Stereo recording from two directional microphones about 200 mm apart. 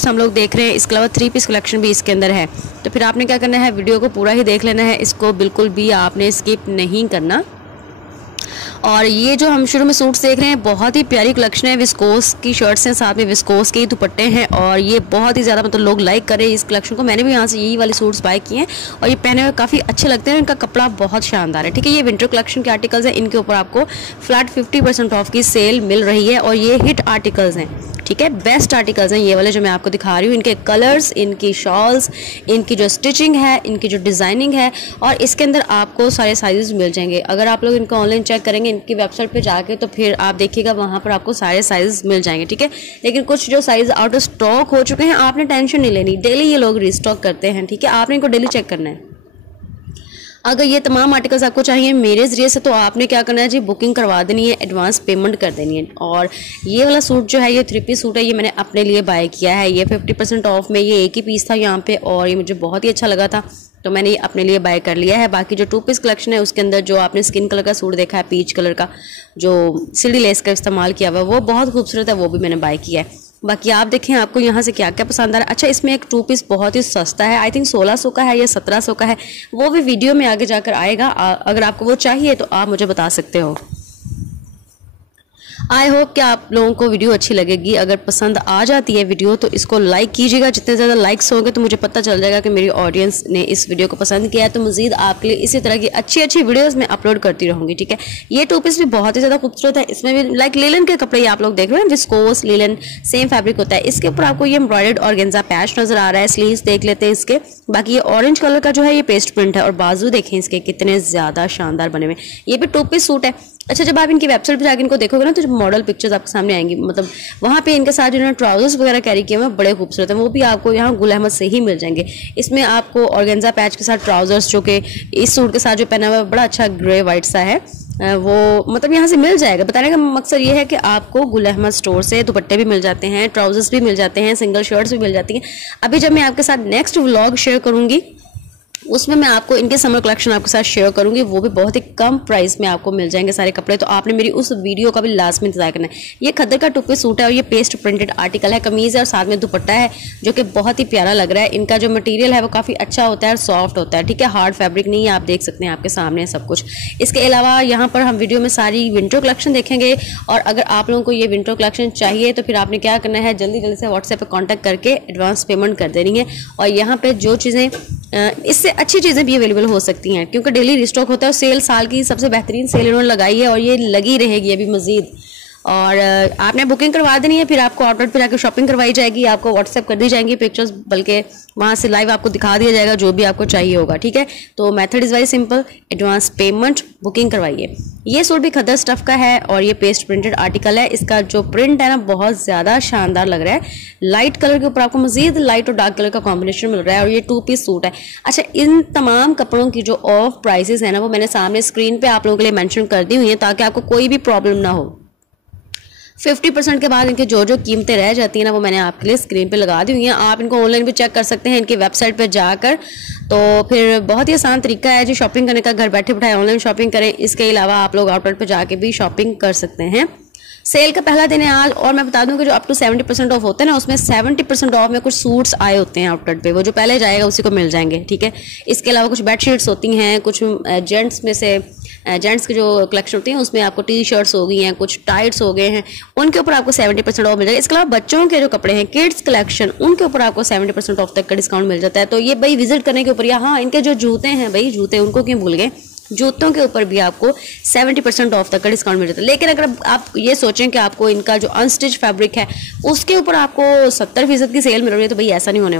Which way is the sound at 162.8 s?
40° left (ahead or behind).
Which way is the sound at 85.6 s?
50° left (ahead or behind).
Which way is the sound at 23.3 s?
55° left (ahead or behind).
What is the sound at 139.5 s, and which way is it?
Speech, 55° left (ahead or behind).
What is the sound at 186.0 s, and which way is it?
A woman's voice, 50° left (ahead or behind).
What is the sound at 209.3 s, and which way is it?
Speech, 50° left (ahead or behind).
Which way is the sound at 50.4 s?
55° left (ahead or behind).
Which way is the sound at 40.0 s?
50° left (ahead or behind).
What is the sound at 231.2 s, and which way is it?
Speech, 50° left (ahead or behind).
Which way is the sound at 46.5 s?
50° left (ahead or behind).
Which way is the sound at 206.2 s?
50° left (ahead or behind).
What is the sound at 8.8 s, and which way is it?
A woman's voice, 60° left (ahead or behind).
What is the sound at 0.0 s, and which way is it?
Speech, 55° left (ahead or behind).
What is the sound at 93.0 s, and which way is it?
A woman's voice, 55° left (ahead or behind).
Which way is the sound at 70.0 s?
50° left (ahead or behind).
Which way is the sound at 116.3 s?
50° left (ahead or behind).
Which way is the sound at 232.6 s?
50° left (ahead or behind).